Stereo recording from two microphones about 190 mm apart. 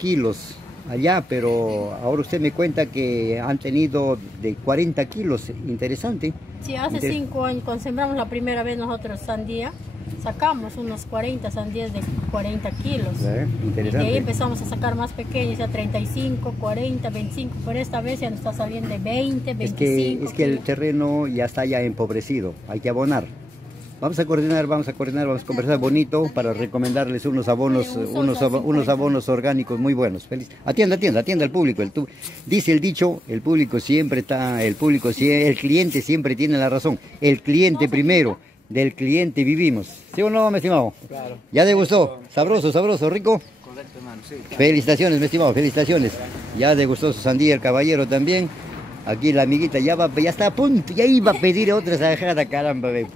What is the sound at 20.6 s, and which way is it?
Speech, 15° right (ahead or behind).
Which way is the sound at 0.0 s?
20° right (ahead or behind).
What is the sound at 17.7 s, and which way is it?
Speech, 5° right (ahead or behind).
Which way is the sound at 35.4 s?
15° right (ahead or behind).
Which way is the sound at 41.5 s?
20° right (ahead or behind).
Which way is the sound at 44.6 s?
20° right (ahead or behind).